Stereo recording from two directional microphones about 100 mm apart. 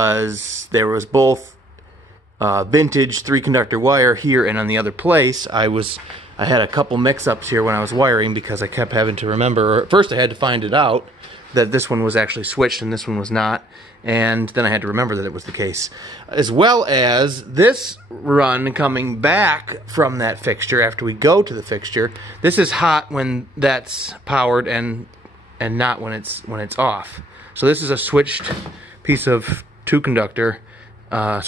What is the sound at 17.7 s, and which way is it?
Speech, 5° right (ahead or behind).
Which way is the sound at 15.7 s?
35° right (ahead or behind).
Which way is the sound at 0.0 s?
30° right (ahead or behind).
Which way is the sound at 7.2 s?
25° right (ahead or behind).